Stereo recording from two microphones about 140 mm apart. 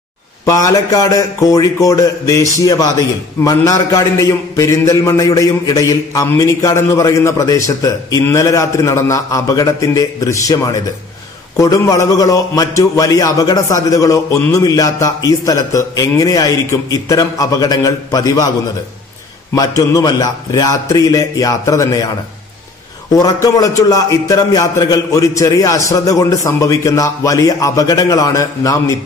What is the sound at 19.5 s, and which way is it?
A man's voice, 25° left (ahead or behind).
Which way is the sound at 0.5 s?
20° left (ahead or behind).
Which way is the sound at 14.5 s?
25° left (ahead or behind).